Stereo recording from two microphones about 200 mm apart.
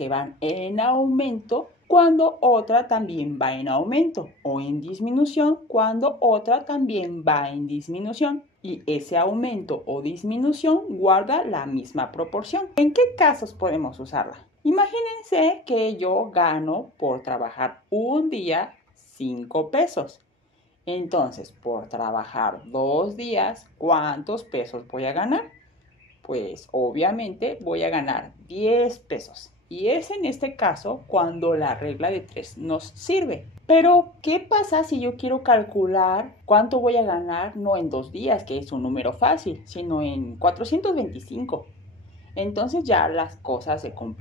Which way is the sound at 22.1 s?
30° left (ahead or behind).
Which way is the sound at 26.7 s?
30° left (ahead or behind).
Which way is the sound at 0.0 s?
30° left (ahead or behind).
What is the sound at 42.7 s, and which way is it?
Speech, 30° left (ahead or behind).